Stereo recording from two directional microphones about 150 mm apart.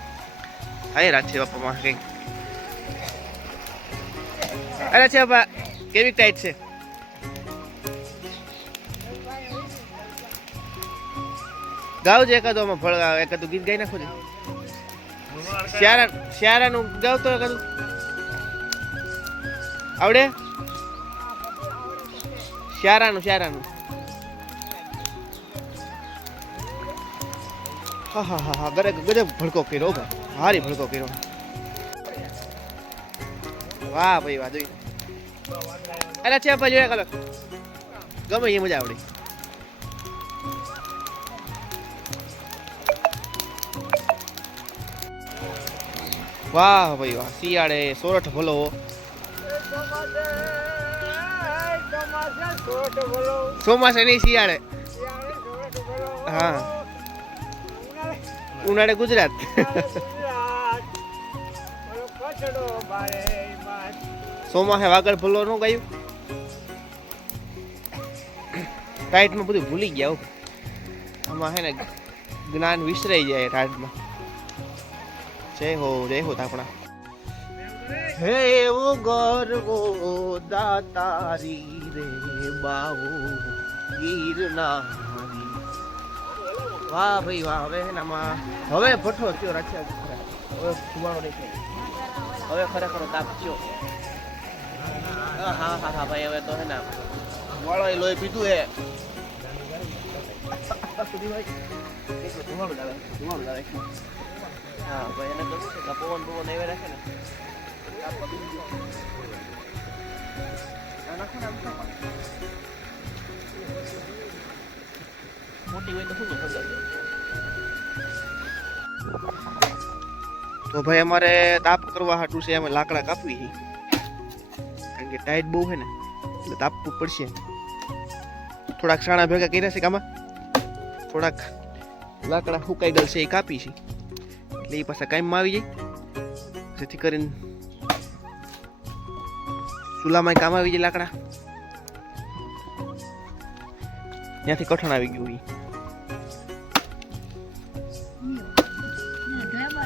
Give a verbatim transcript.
Ay, રાત છે બાપામાં કંઈક. અરે છે બાપા, કેવી ટાઈટ છે? ગાવ છે એકાદો આમાં ફળ એકાદું ગીત ગાઈ નાખો છે. શિયાળા શિયાળાનું ગાવ તો એકાદું આવડે? શિયાળાનું શિયાળાનું હા હા હા હા ગરે ગજબ ભડકો કર્યો ભાઈ, હારી ભડકો કર્યો. વાહ ભાઈ વાહ જોઈ. અરે છે ભાઈ જોયા કલક ગમે એ મજા આવડી. વાહ ભાઈ વાહ, શિયાળે સોરઠ ભલો. ચોમાસે નહીં શિયાળે. હા ઉનાળે ગુજરાત. ચોમાસે વાગડ ભલો નું ગાયું. ટાઈટમાં બધું ભૂલી ગયા. આમાં હે ને જ્ઞાન વિસરાઈ જાય ટાઈટમાં. જય હો જય હો તાપણા. હે એવો ગર્વો દાતારી રે બાવો ગીરનારી. વાહ ભાઈ વાહ. હવે એનામાં હવે ભઠ્ઠો થયો રાખ્યા. હવે ફુવારો નહીં. હવે ખરેખર તાપ થયો. હા હા હા ભાઈ હવે તો હે ને વાળો લોહી પીધું હે. હા ભાઈ એને કહું છે કે પવન પવન એવે રાખે ને મોટી હોય તો શું ખબર. તો ભાઈ અમારે તાપ કરવા હાટું છે, અમે લાકડા કાપવી છે કારણ કે ટાઈટ બહુ છે ને એટલે તાપવું પડશે. થોડાક સાણા ભેગા કર્યા છે કે આમાં થોડાક લાકડા સુકાઈ ગયેલ છે એ કાપી છે એટલે એ પાછા કાયમમાં આવી જાય, જેથી કરીને ચૂલામાં કામ આવી જાય. લાકડા ત્યાંથી કઠણ આવી ગયું.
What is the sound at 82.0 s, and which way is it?
Speech, centre (ahead or behind).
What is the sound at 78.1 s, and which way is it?
Music, 5° left (ahead or behind).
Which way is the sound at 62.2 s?
Centre (ahead or behind).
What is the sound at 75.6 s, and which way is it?
Speech, centre (ahead or behind).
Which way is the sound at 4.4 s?
Centre (ahead or behind).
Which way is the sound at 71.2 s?
Centre (ahead or behind).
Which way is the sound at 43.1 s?
5° right (ahead or behind).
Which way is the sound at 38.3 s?
Centre (ahead or behind).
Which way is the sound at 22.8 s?
5° right (ahead or behind).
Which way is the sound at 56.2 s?
Centre (ahead or behind).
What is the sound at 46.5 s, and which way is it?
Speech, centre (ahead or behind).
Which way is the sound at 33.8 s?
Centre (ahead or behind).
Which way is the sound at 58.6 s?
Centre (ahead or behind).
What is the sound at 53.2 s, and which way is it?
Speech, centre (ahead or behind).